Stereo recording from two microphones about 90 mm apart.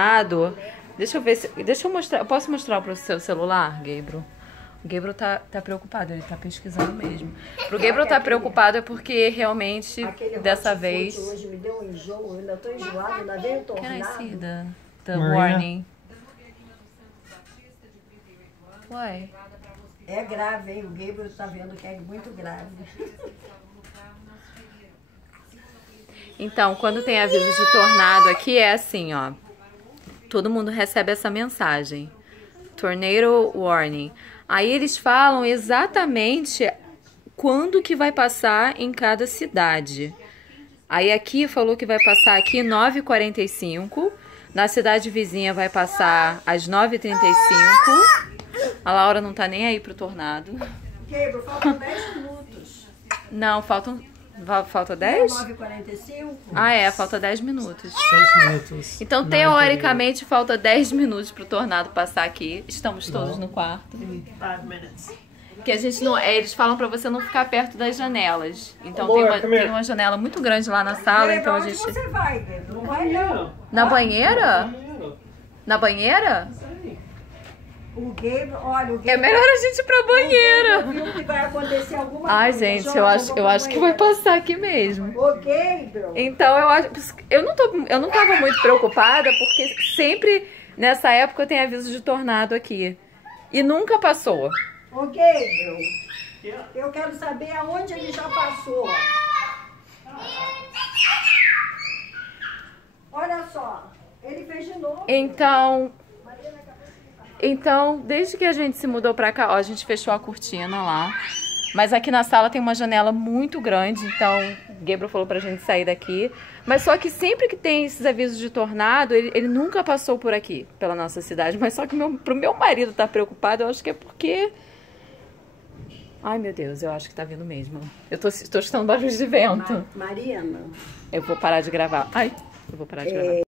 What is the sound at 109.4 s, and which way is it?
Speech, 5° right (ahead or behind).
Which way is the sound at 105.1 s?
15° right (ahead or behind).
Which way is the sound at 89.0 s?
30° right (ahead or behind).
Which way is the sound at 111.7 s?
15° left (ahead or behind).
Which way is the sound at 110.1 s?
15° left (ahead or behind).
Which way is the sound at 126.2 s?
30° right (ahead or behind).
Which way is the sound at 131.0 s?
40° right (ahead or behind).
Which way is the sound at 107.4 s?
30° right (ahead or behind).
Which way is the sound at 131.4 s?
20° right (ahead or behind).